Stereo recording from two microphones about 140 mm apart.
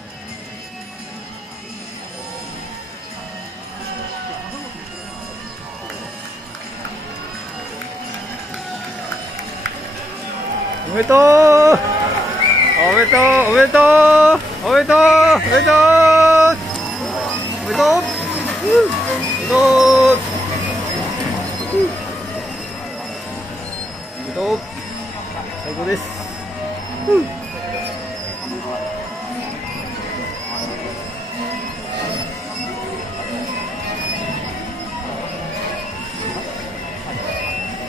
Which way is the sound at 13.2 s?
15° right (ahead or behind).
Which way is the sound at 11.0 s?
20° right (ahead or behind).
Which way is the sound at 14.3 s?
Centre (ahead or behind).